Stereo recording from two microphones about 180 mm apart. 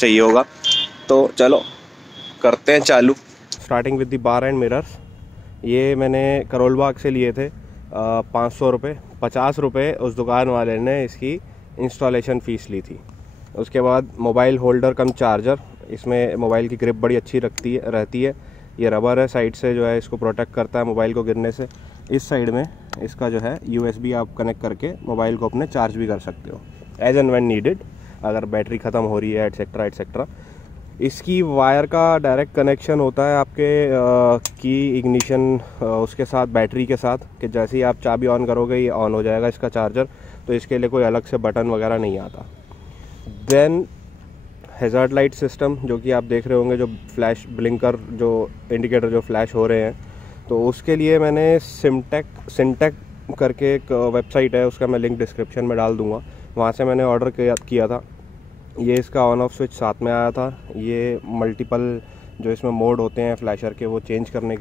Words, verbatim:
चाहिए होगा। तो चलो करते हैं चालू। Starting with the bar and mirrors. ये मैंने करोल बाग से लिए थे पाँच सौ रुपये, पचास रुपये उस दुकान वाले ने इसकी इंस्टॉलेशन फ़ीस ली थी। उसके बाद मोबाइल होल्डर कम चार्जर, इसमें मोबाइल की ग्रिप बड़ी अच्छी रखती है रहती है। ये रबर है, साइड से जो है इसको प्रोटेक्ट करता है मोबाइल को गिरने से। इस साइड में इसका जो है यूएसबी आप कनेक्ट करके मोबाइल को अपने चार्ज भी कर सकते हो एज एंड व्हेन नीडेड, अगर बैटरी ख़त्म हो रही है एटसेट्रा एटसेट्रा। इसकी वायर का डायरेक्ट कनेक्शन होता है आपके आ, की इग्निशन आ, उसके साथ, बैटरी के साथ, कि जैसे ही आप चाबी ऑन करोगे ये ऑन हो जाएगा इसका चार्जर। तो इसके लिए कोई अलग से बटन वगैरह नहीं आता। देन हैज़ार्ड लाइट सिस्टम, जो कि आप देख रहे होंगे, जो फ्लैश ब्लिंकर, जो इंडिकेटर जो फ्लैश हो रहे हैं, तो उसके लिए मैंने सिमटेक सिंटेक करके एक वेबसाइट है, उसका मैं लिंक डिस्क्रिप्शन में डाल दूंगा, वहाँ से मैंने ऑर्डर किया किया था। ये इसका ऑन ऑफ स्विच साथ में आया था। ये मल्टीपल जो इसमें मोड होते हैं फ्लैशर के, वो चेंज करने के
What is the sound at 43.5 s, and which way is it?
Speech, 10° left (ahead or behind).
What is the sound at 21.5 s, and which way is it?
Speech, 20° left (ahead or behind).